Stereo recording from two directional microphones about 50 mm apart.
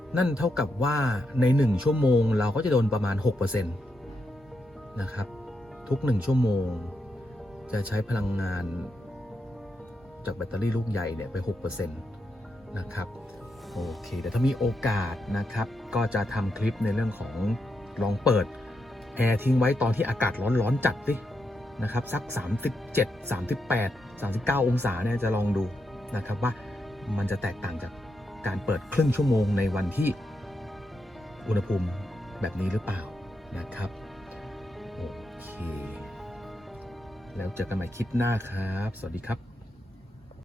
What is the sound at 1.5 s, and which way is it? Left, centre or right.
Speech, centre.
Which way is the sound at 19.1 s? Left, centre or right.
Right.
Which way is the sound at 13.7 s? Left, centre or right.
Centre.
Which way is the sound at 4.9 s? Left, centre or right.
Right.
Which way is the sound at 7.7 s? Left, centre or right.
Right.